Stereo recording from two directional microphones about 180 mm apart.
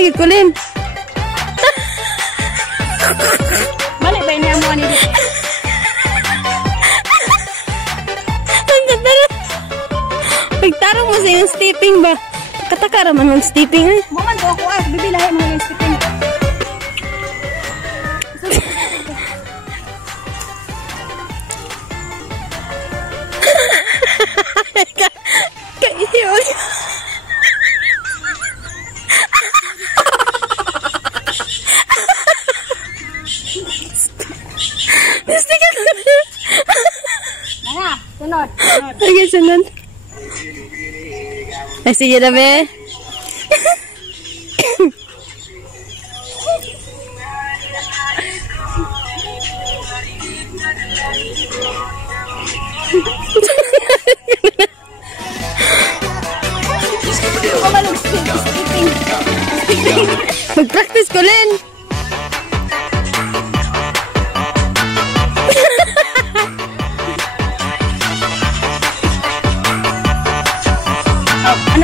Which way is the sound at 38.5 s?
20° right (ahead or behind).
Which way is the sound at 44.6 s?
25° right (ahead or behind).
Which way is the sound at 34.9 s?
20° right (ahead or behind).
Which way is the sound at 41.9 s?
25° right (ahead or behind).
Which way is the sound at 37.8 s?
5° right (ahead or behind).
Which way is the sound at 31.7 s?
25° right (ahead or behind).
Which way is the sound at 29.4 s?
Centre (ahead or behind).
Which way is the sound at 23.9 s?
20° right (ahead or behind).